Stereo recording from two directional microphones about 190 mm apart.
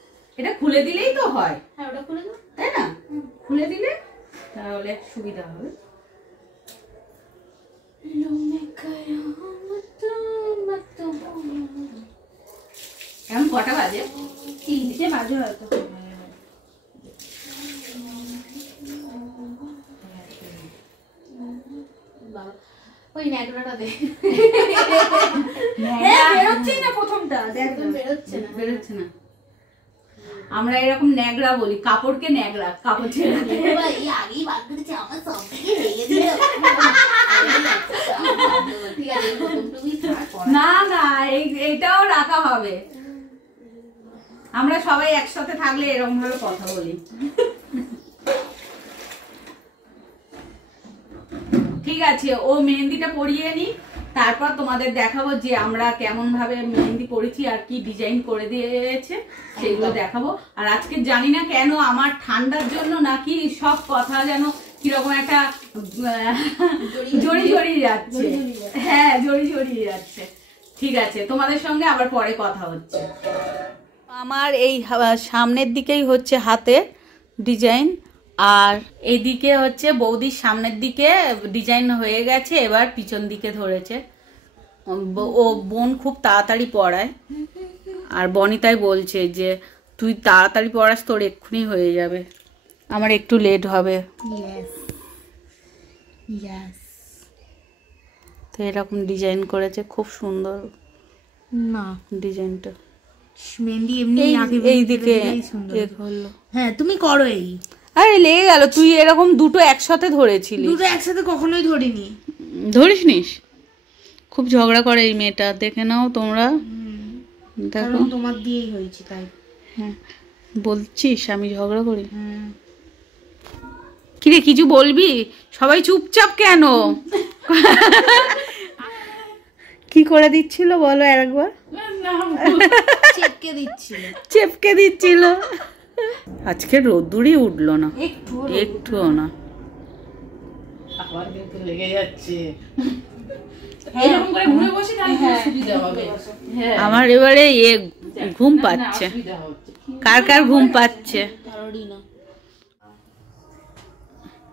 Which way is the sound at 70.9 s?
5° right (ahead or behind).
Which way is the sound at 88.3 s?
10° right (ahead or behind).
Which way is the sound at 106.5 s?
15° left (ahead or behind).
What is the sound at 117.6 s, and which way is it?
Speech, 5° left (ahead or behind).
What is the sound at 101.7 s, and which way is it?
A woman's voice, 10° left (ahead or behind).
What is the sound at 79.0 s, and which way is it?
A woman's voice, 15° right (ahead or behind).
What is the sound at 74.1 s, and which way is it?
A woman's voice, 5° left (ahead or behind).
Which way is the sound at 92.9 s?
10° left (ahead or behind).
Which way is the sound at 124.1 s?
Centre (ahead or behind).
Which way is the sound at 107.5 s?
5° right (ahead or behind).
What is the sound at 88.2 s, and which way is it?
A woman's voice, 10° right (ahead or behind).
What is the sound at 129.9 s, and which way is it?
Speech, 15° left (ahead or behind).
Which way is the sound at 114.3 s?
5° left (ahead or behind).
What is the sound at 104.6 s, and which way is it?
Speech, 5° right (ahead or behind).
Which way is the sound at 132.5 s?
Centre (ahead or behind).